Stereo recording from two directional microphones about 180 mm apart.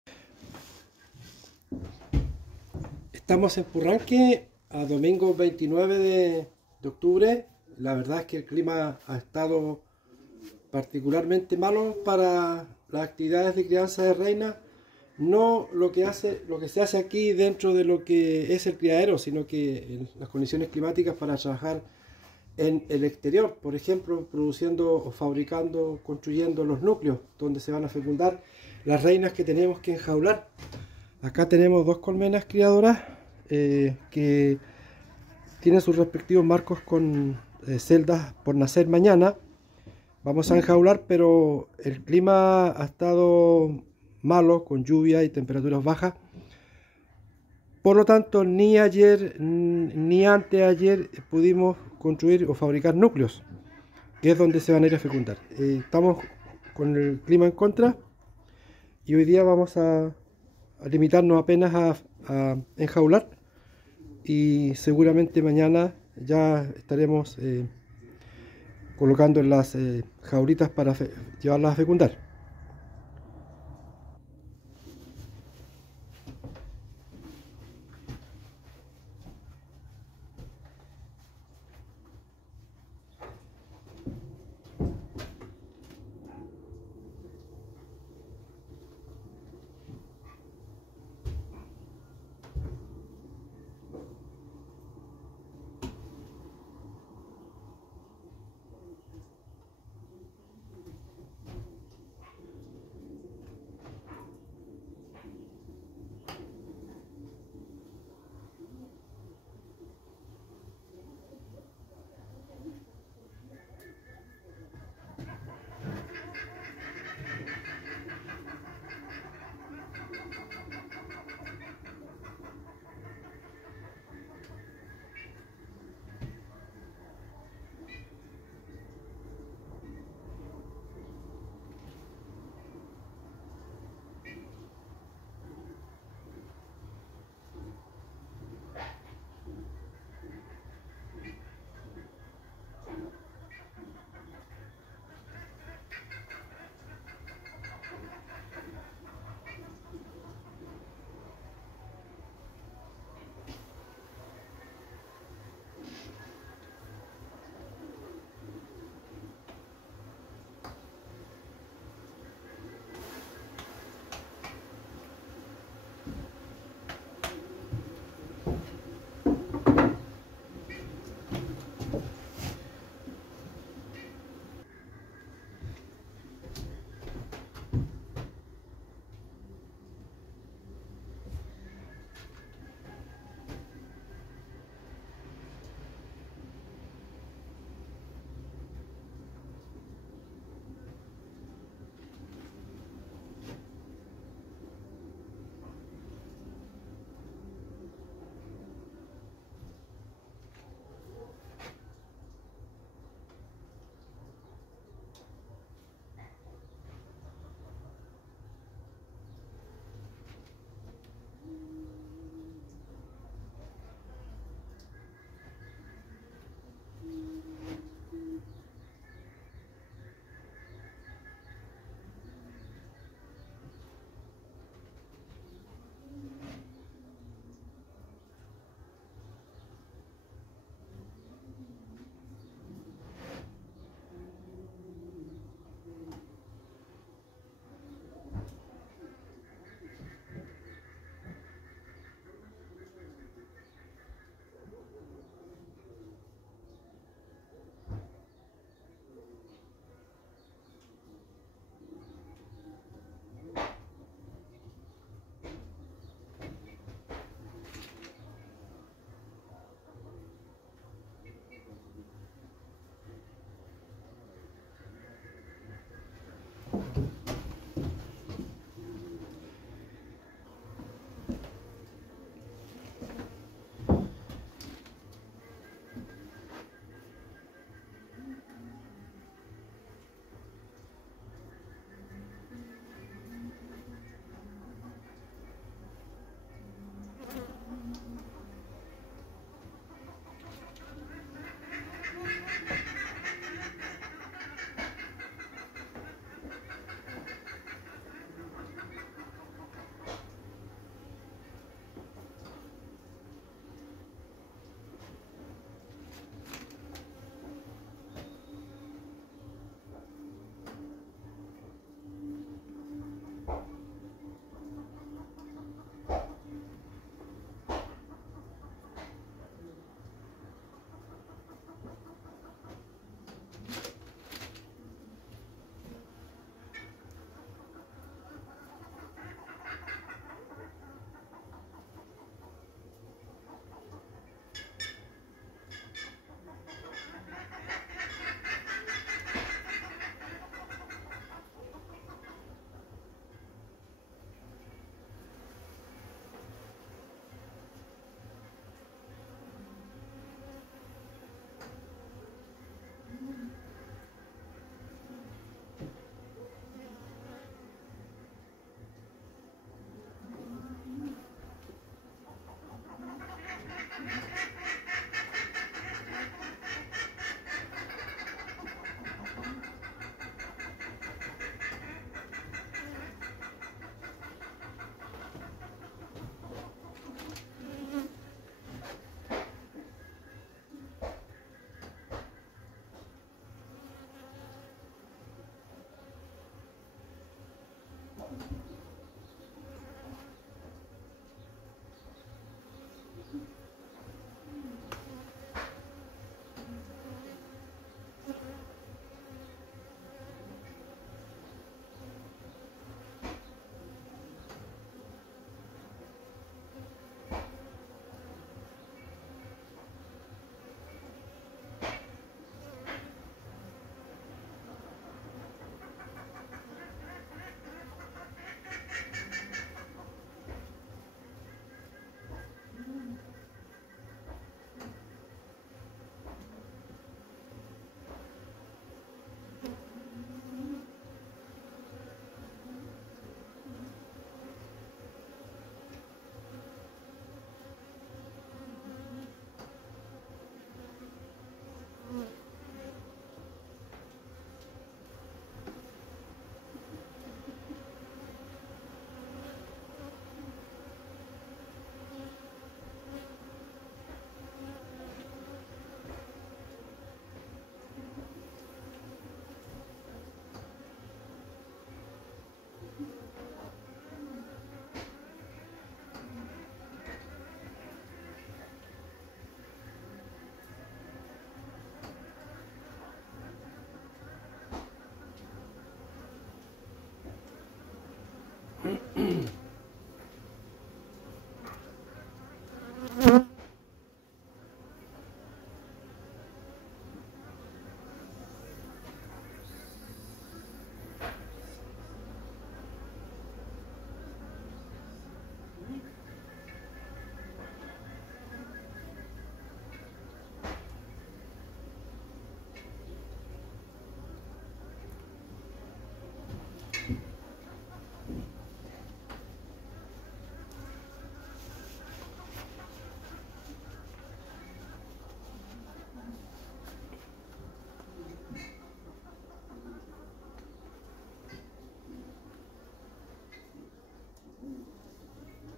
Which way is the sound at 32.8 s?
5° right (ahead or behind).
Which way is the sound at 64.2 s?
5° left (ahead or behind).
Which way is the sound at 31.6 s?
35° right (ahead or behind).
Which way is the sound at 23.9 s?
20° right (ahead or behind).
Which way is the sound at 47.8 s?
Centre (ahead or behind).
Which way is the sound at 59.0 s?
Centre (ahead or behind).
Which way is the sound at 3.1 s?
65° right (ahead or behind).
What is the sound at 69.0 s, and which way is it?
Speech, centre (ahead or behind).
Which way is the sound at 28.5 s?
45° right (ahead or behind).